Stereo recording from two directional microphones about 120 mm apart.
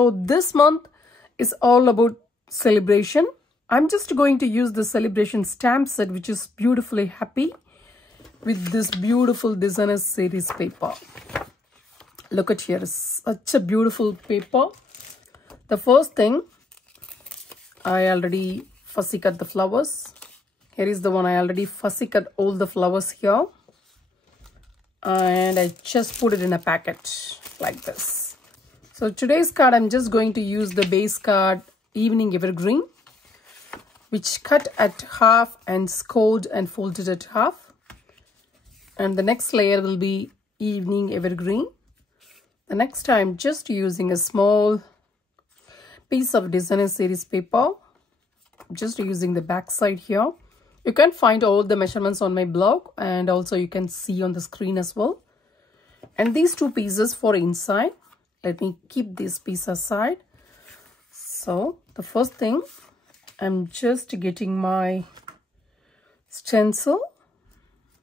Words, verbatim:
So this month is all about celebration. I'm just going to use the celebration stamp set, which is beautifully happy, with this beautiful designer series paper. Look at here, such a beautiful paper. The first thing, I already fussy cut the flowers. Here is the one I already fussy cut all the flowers here. And I just put it in a packet like this. So today's card, I'm just going to use the base card Evening Evergreen, which cut at half and scored and folded at half. And the next layer will be Evening Evergreen. The next I'm just using a small piece of designer series paper. Just using the back side here. You can find all the measurements on my blog, and also you can see on the screen as well. And these two pieces for inside. Let me keep this piece aside. So the first thing, I'm just getting my stencil.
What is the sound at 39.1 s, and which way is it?
Speech, 30° left (ahead or behind).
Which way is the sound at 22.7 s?
20° left (ahead or behind).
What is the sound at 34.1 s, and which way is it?
Speech, 30° left (ahead or behind).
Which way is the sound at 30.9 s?
30° left (ahead or behind).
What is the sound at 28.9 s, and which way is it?
Speech, 25° left (ahead or behind).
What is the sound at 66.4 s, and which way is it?
A woman's voice, 25° left (ahead or behind).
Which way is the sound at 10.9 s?
5° left (ahead or behind).